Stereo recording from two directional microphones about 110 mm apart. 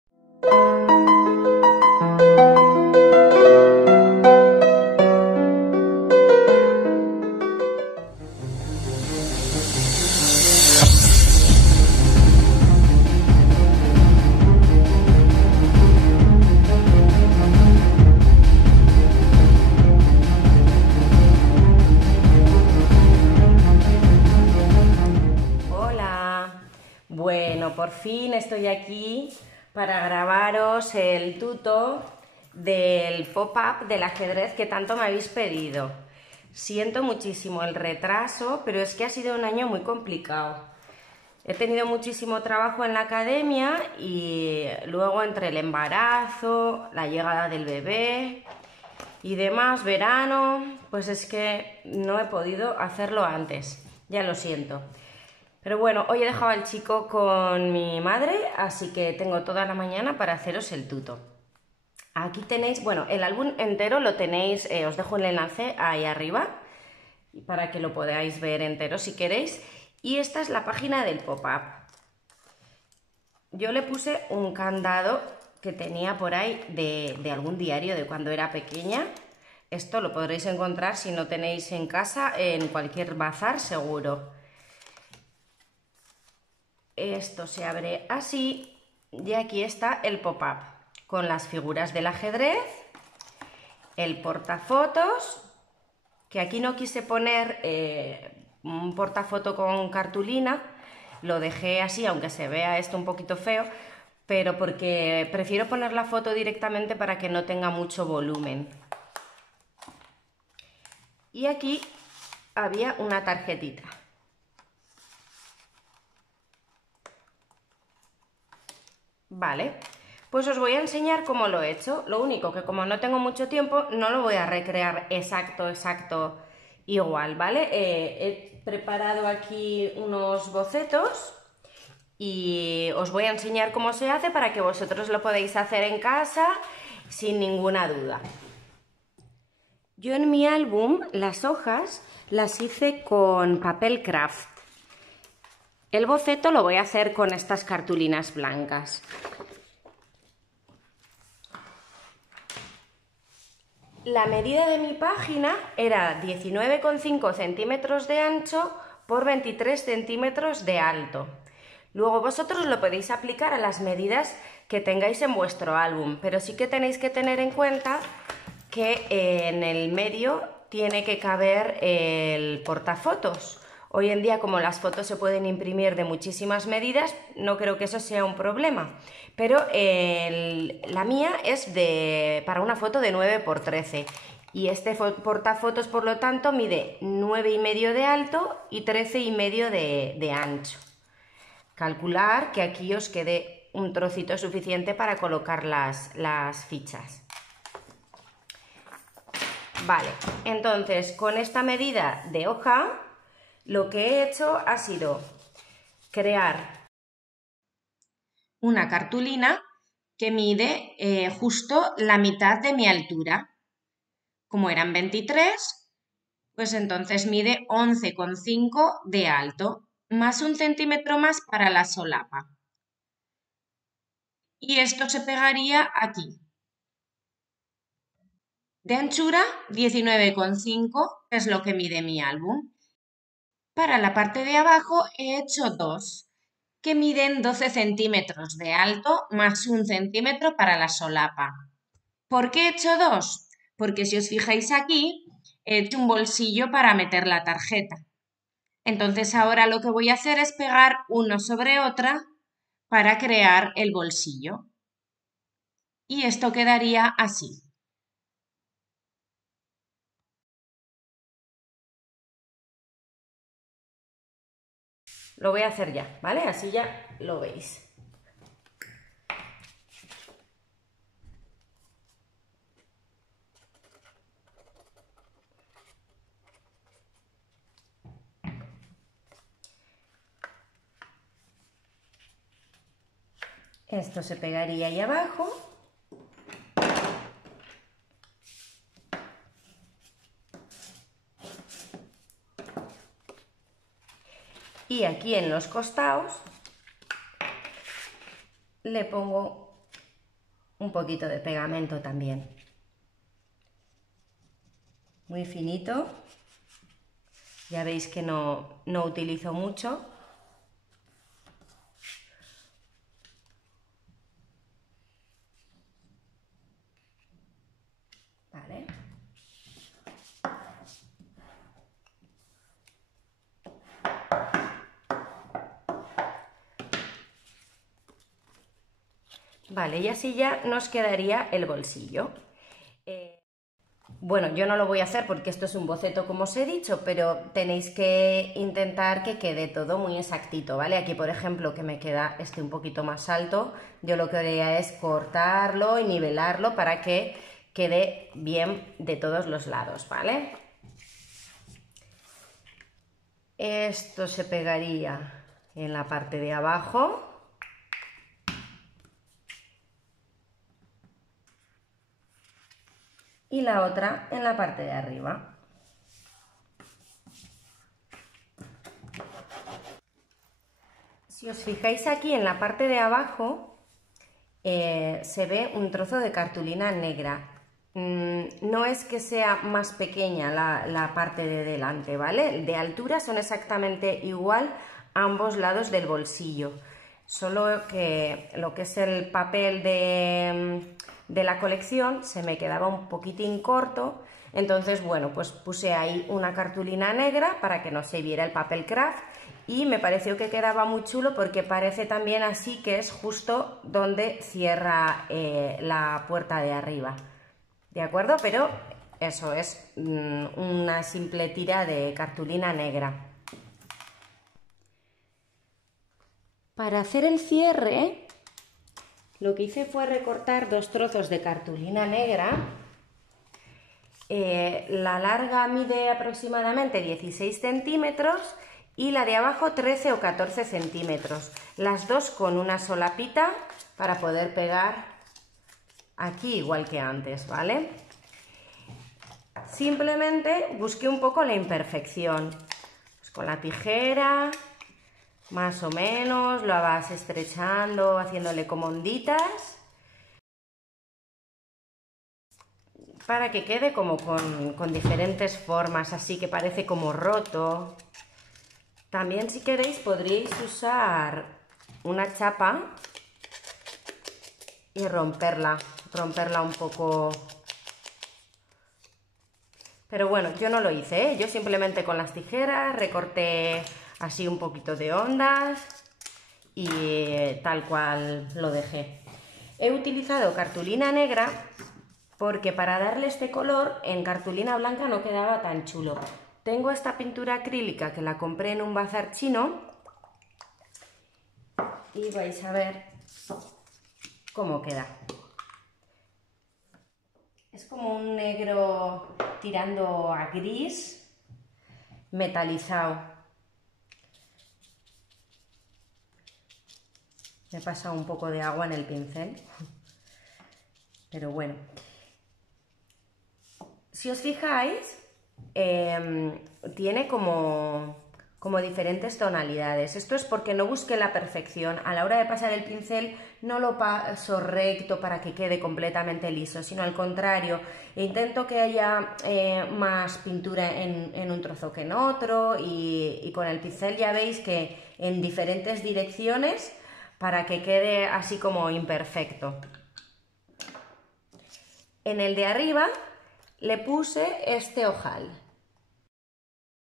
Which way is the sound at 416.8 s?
35° left (ahead or behind).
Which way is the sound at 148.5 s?
35° left (ahead or behind).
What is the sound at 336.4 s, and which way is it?
Speech, 15° left (ahead or behind).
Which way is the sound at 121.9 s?
30° left (ahead or behind).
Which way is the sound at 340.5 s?
15° left (ahead or behind).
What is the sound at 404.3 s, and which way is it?
Speech, 25° left (ahead or behind).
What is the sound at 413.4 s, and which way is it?
Music, 5° right (ahead or behind).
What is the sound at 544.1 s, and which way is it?
A woman's voice, 35° left (ahead or behind).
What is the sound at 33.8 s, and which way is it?
Speech, 20° left (ahead or behind).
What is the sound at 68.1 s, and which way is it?
Speech, 15° left (ahead or behind).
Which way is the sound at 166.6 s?
Centre (ahead or behind).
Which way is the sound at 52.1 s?
25° left (ahead or behind).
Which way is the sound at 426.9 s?
20° left (ahead or behind).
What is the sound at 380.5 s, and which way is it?
Speech, 25° left (ahead or behind).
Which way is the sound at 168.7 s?
5° left (ahead or behind).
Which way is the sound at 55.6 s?
10° left (ahead or behind).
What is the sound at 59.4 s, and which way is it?
Speech, 10° left (ahead or behind).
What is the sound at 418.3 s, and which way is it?
Computer keyboard, 5° right (ahead or behind).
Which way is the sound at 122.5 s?
10° left (ahead or behind).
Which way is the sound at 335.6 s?
35° left (ahead or behind).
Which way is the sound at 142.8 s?
20° left (ahead or behind).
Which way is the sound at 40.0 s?
30° left (ahead or behind).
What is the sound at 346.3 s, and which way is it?
Speech, 15° left (ahead or behind).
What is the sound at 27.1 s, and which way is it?
A woman's voice, 30° left (ahead or behind).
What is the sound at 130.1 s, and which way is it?
Speech, 45° left (ahead or behind).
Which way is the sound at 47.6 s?
10° left (ahead or behind).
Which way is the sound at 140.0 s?
Centre (ahead or behind).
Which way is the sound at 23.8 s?
Centre (ahead or behind).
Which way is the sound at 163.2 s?
25° left (ahead or behind).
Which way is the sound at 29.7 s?
30° left (ahead or behind).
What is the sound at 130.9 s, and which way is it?
Speech, 30° left (ahead or behind).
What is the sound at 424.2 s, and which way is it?
Speech, 25° left (ahead or behind).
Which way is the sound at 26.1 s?
20° left (ahead or behind).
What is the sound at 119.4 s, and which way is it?
Speech, 5° left (ahead or behind).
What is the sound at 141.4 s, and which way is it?
Speech, 25° left (ahead or behind).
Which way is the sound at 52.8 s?
5° left (ahead or behind).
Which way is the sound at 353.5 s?
10° left (ahead or behind).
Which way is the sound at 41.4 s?
10° left (ahead or behind).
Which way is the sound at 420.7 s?
90° left.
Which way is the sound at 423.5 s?
15° left (ahead or behind).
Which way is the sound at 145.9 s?
5° left (ahead or behind).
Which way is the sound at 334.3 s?
15° left (ahead or behind).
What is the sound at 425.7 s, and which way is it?
A woman's voice, 40° left (ahead or behind).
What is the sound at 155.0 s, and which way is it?
A woman's voice, 20° left (ahead or behind).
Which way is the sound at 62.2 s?
20° left (ahead or behind).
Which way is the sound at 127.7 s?
35° left (ahead or behind).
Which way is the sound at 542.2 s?
15° left (ahead or behind).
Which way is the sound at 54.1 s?
20° left (ahead or behind).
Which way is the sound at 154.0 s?
90° left.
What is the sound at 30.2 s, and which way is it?
Speech, 15° left (ahead or behind).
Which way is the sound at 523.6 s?
30° left (ahead or behind).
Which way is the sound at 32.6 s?
15° left (ahead or behind).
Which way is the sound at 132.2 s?
5° left (ahead or behind).